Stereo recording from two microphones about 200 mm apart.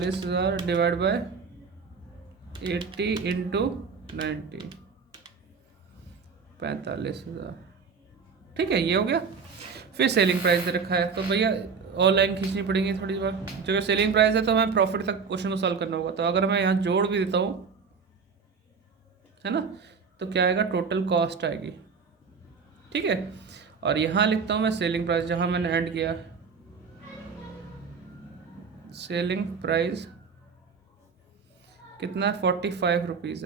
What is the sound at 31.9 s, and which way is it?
Speech, 60° right (ahead or behind).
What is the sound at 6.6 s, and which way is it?
A man's voice, 55° right (ahead or behind).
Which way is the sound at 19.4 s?
60° right (ahead or behind).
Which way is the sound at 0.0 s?
55° right (ahead or behind).